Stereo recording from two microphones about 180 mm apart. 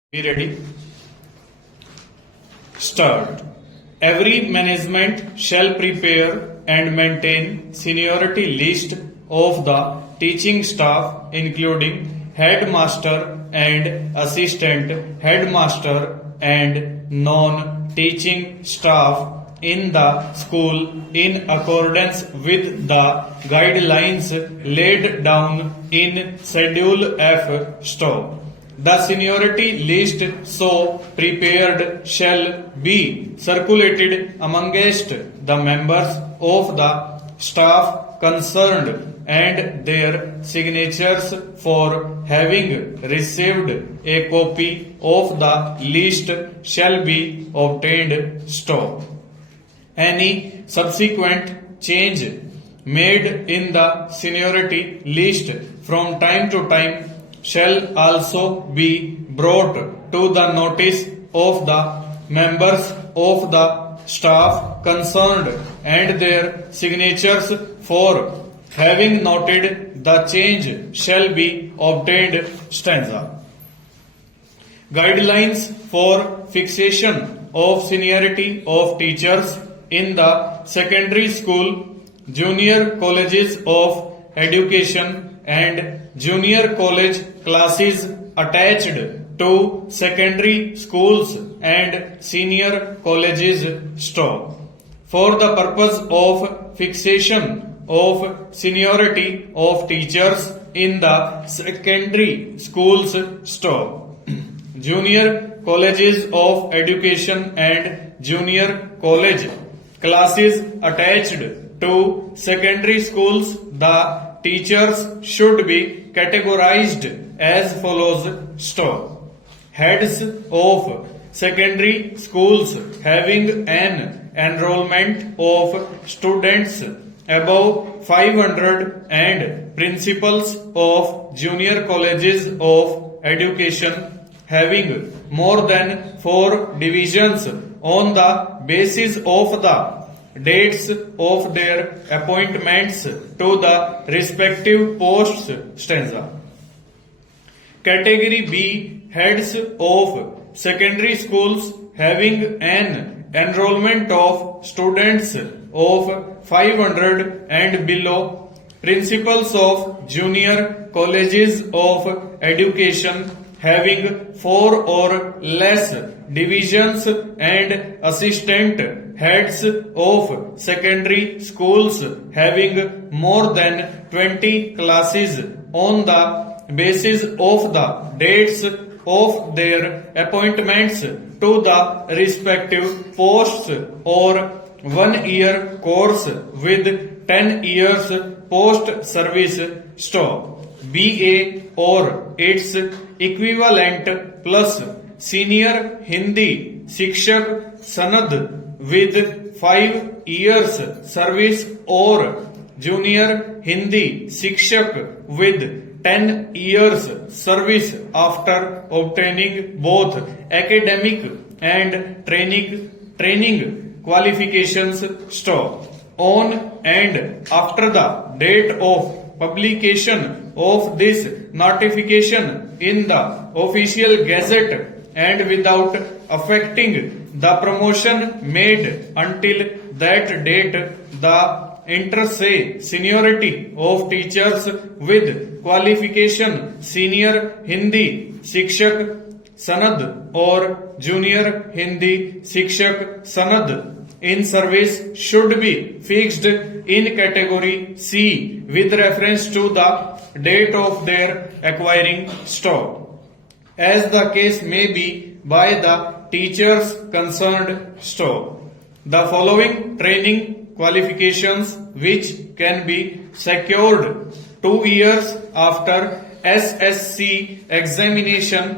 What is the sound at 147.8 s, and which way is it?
A man's voice, 45° left (ahead or behind).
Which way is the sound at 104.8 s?
45° left (ahead or behind).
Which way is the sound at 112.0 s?
45° left (ahead or behind).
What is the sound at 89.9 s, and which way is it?
Speech, 45° left (ahead or behind).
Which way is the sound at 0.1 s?
45° left (ahead or behind).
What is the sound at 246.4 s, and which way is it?
A man's voice, 45° left (ahead or behind).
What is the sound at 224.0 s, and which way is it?
A man's voice, 45° left (ahead or behind).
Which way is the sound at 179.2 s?
45° left (ahead or behind).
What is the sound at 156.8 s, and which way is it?
Speech, 45° left (ahead or behind).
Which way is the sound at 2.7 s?
40° left (ahead or behind).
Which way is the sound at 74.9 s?
45° left (ahead or behind).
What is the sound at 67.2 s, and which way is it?
A man's voice, 40° left (ahead or behind).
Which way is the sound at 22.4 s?
45° left (ahead or behind).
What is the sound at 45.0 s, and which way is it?
Speech, 45° left (ahead or behind).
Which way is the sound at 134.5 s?
45° left (ahead or behind).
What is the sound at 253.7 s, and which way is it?
A man's voice, 45° left (ahead or behind).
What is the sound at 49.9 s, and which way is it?
Speech, 45° left (ahead or behind).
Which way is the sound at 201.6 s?
45° left (ahead or behind).